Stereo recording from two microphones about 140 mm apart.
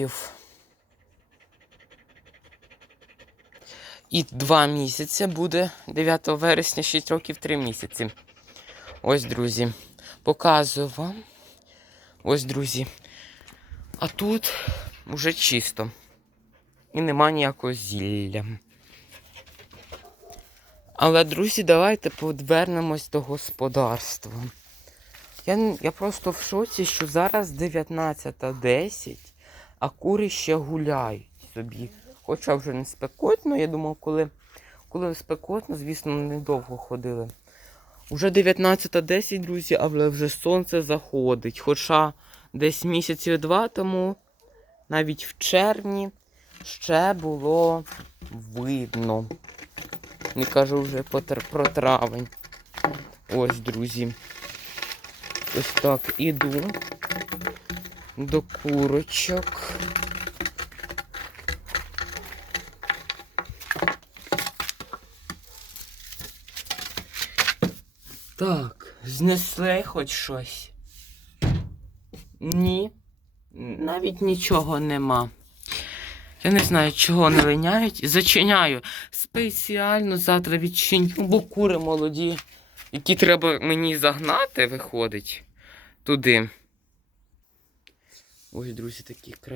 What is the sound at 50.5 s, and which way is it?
Speech, centre (ahead or behind).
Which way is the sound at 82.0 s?
35° right (ahead or behind).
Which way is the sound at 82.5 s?
40° right (ahead or behind).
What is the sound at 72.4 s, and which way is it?
Speech, 15° right (ahead or behind).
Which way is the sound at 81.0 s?
40° left (ahead or behind).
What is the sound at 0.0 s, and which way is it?
Speech, 15° left (ahead or behind).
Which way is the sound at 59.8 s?
40° left (ahead or behind).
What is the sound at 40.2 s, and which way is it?
Speech, 15° right (ahead or behind).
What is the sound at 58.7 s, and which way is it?
Speech, 35° left (ahead or behind).